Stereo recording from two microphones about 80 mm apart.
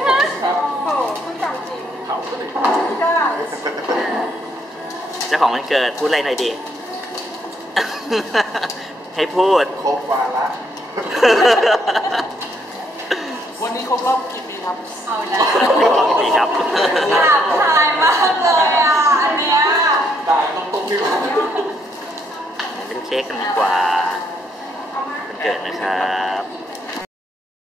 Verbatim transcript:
โอ้คุณสั่งจริงเขาก็เลยได้เจ้าของวันเกิดพูดอะไรหน่อยดีให้พูดครบวาระวันนี้ครบรอบกี่ปีครับเอาแล้วปีครับอยากทายมากเลยอ่ะอันเนี้ยได้ต้องตรงดีกว่าเป็นเค้กกันดีกว่าวันเกิดนะครับ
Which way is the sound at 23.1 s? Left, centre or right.
Centre.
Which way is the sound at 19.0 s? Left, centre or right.
Right.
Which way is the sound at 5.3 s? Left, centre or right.
Centre.